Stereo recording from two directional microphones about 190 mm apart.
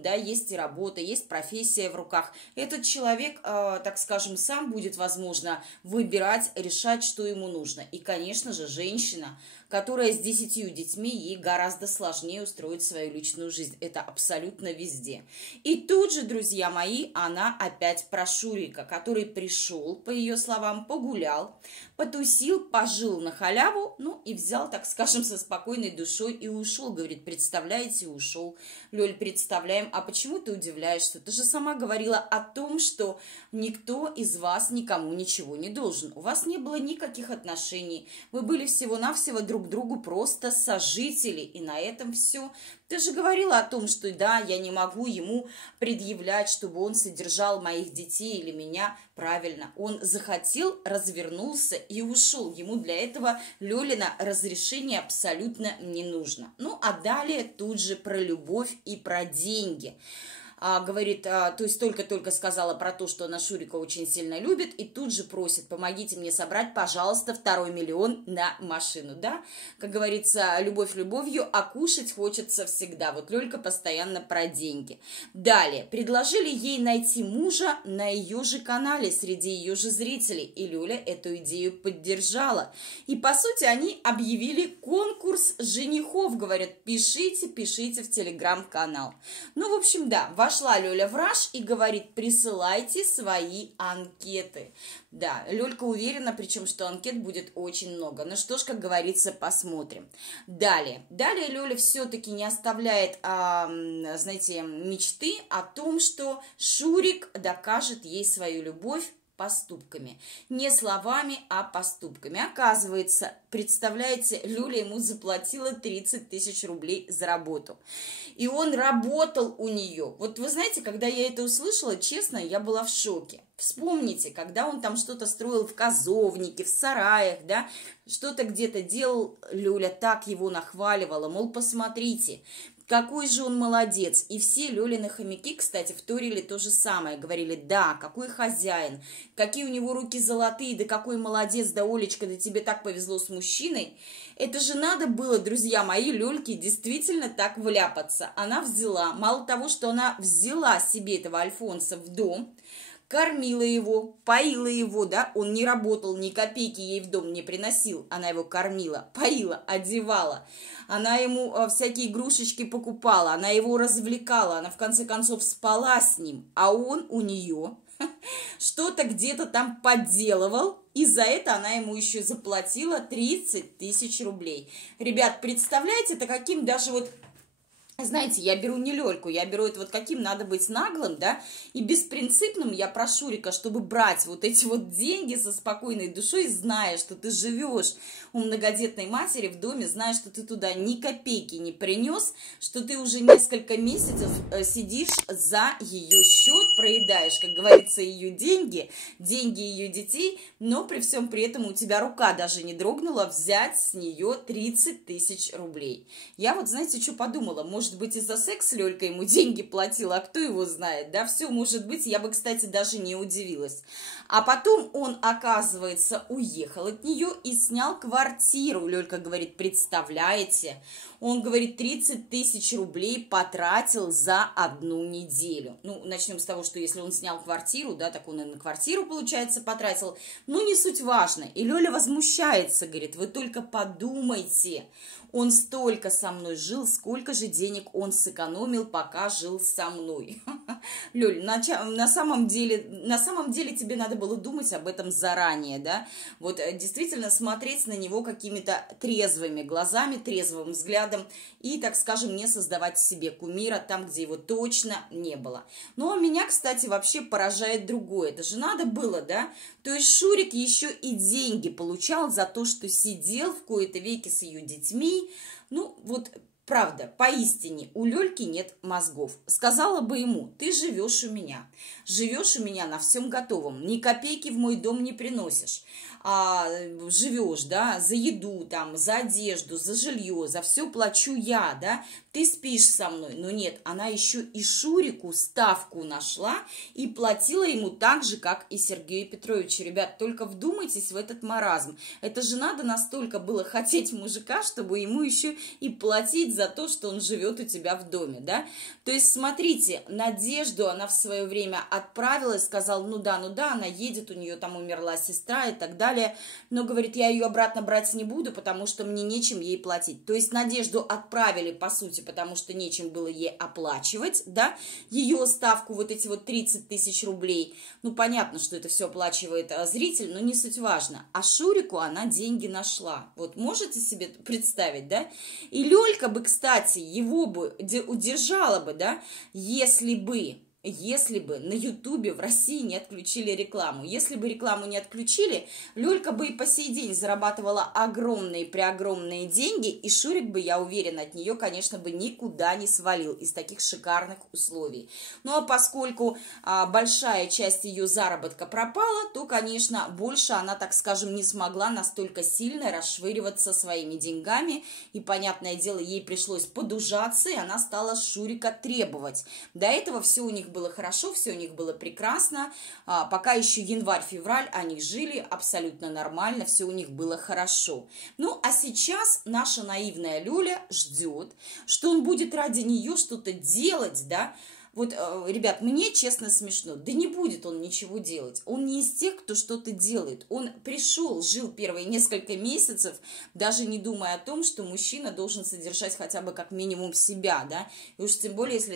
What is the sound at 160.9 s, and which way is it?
Speech, 25° right (ahead or behind).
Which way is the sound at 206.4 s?
20° right (ahead or behind).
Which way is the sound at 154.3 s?
10° right (ahead or behind).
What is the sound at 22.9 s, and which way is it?
Speech, 25° right (ahead or behind).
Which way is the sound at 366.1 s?
20° right (ahead or behind).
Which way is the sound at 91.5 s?
25° right (ahead or behind).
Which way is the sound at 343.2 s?
20° right (ahead or behind).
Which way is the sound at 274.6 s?
25° right (ahead or behind).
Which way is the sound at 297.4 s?
25° right (ahead or behind).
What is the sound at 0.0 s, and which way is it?
A woman's voice, 30° right (ahead or behind).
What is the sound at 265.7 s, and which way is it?
A woman's voice, 30° right (ahead or behind).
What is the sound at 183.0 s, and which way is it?
A woman's voice, 20° right (ahead or behind).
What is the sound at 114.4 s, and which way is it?
Speech, 25° right (ahead or behind).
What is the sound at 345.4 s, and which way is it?
Speech, 20° right (ahead or behind).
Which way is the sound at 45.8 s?
25° right (ahead or behind).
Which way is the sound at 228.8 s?
25° right (ahead or behind).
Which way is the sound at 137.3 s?
20° right (ahead or behind).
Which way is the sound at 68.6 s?
25° right (ahead or behind).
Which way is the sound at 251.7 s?
25° right (ahead or behind).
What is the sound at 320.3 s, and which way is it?
A woman's voice, 25° right (ahead or behind).